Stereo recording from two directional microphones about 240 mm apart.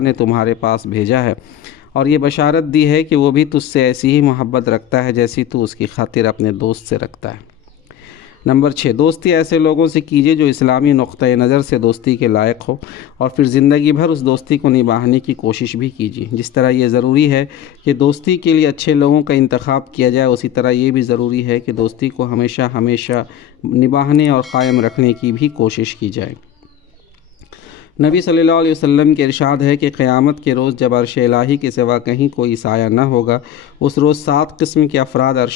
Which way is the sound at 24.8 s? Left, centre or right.
Left.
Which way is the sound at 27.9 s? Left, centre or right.
Left.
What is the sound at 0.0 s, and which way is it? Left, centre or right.
Speech, left.